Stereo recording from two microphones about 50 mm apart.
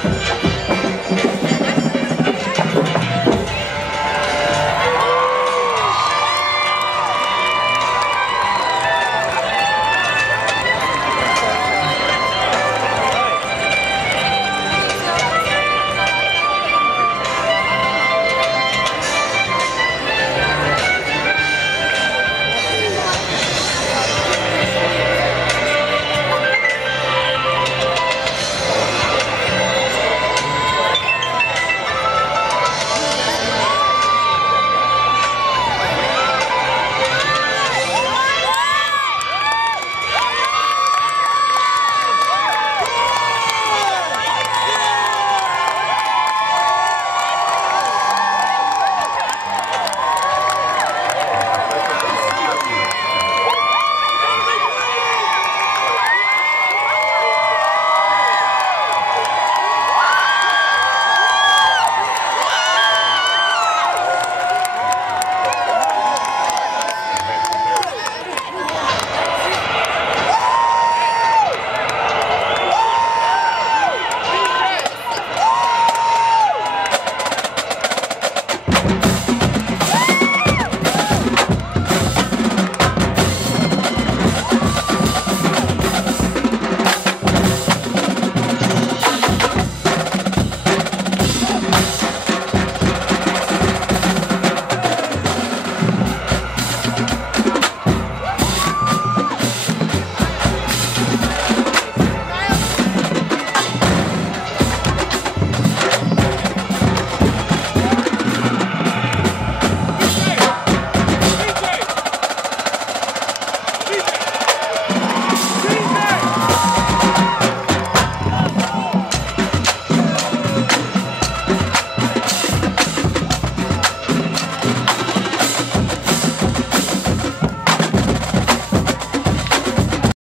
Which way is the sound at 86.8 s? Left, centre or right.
Right.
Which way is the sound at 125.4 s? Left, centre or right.
Right.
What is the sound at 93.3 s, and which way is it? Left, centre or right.
Music, right.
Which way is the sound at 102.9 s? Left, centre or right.
Centre.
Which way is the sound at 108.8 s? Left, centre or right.
Right.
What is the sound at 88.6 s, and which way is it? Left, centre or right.
Wood block, right.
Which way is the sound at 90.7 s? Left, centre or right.
Right.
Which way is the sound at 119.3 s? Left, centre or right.
Centre.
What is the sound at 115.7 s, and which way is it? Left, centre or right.
Music, left.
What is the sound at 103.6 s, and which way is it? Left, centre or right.
Music, right.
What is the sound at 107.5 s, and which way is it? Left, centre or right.
Music, centre.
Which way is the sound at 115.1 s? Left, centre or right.
Right.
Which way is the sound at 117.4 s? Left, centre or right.
Right.